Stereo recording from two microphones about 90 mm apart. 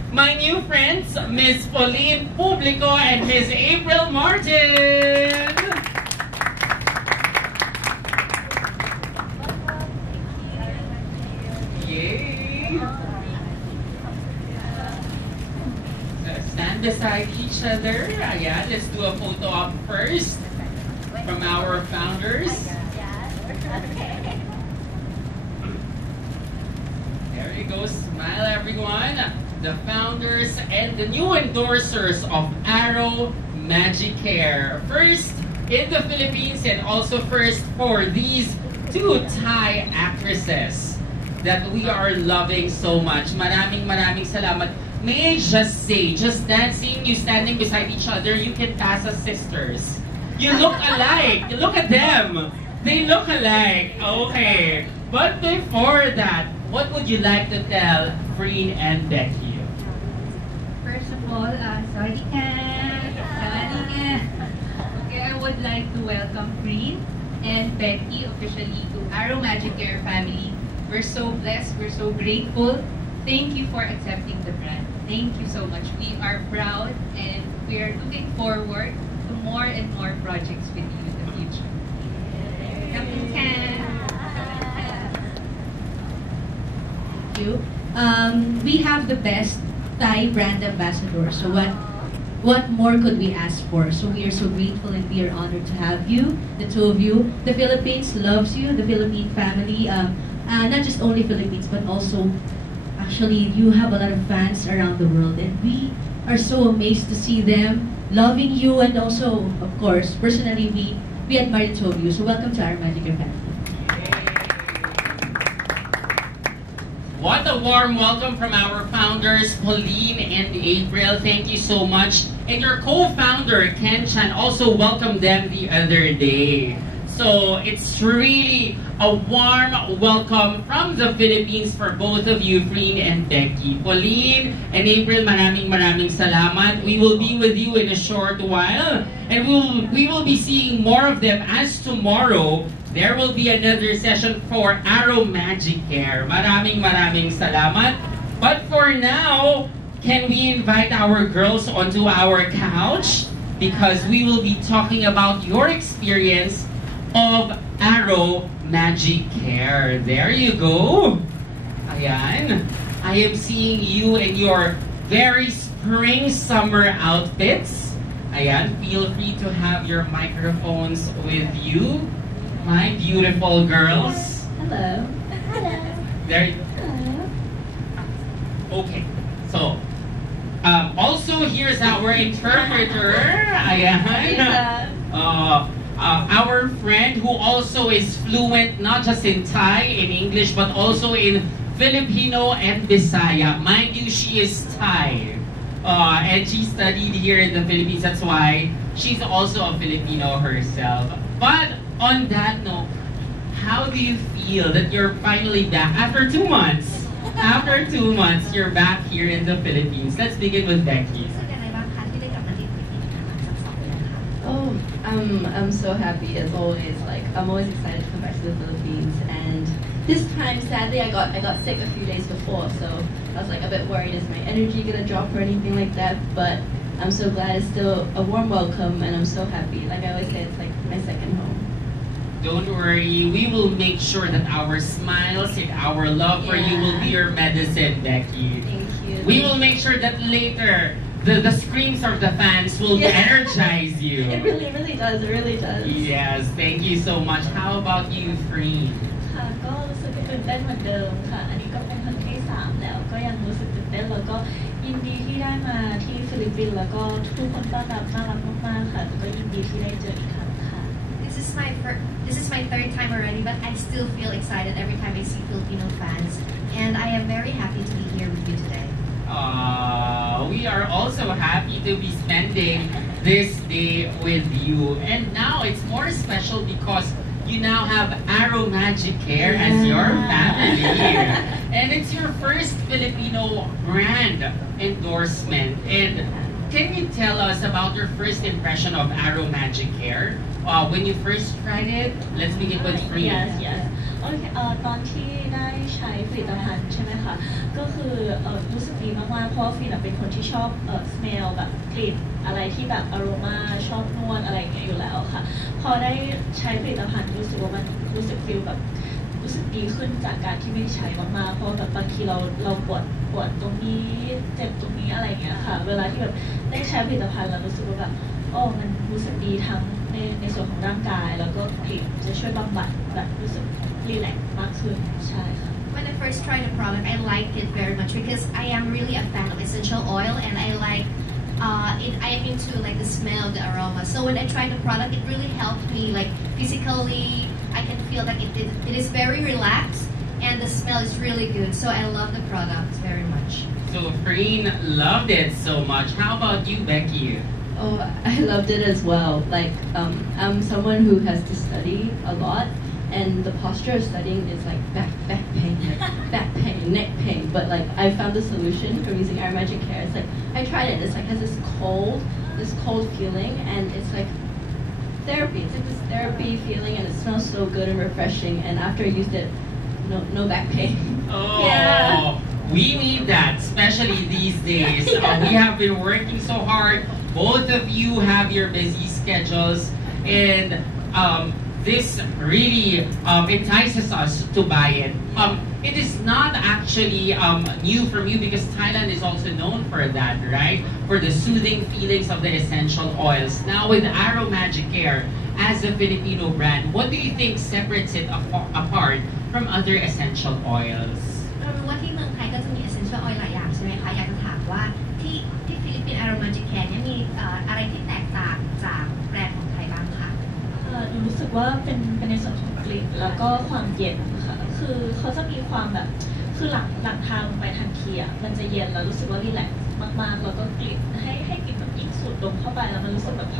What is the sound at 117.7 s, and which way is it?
A woman's voice, 15° right (ahead or behind).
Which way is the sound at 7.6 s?
20° left (ahead or behind).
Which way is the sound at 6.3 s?
20° left (ahead or behind).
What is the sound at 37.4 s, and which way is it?
Speech, 20° right (ahead or behind).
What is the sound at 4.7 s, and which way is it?
Music, 20° left (ahead or behind).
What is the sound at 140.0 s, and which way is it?
Speech, 15° right (ahead or behind).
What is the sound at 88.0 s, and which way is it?
A woman's voice, 15° right (ahead or behind).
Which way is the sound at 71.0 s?
15° right (ahead or behind).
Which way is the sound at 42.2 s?
20° right (ahead or behind).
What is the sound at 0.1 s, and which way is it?
A woman's voice, 20° right (ahead or behind).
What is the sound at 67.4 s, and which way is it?
A man's voice, 20° right (ahead or behind).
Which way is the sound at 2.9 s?
15° right (ahead or behind).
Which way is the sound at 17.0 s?
20° right (ahead or behind).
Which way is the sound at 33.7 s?
20° right (ahead or behind).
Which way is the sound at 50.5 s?
20° right (ahead or behind).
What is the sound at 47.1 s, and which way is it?
A man's voice, 20° right (ahead or behind).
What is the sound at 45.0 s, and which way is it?
A woman's voice, 15° right (ahead or behind).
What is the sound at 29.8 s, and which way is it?
A woman's voice, 20° right (ahead or behind).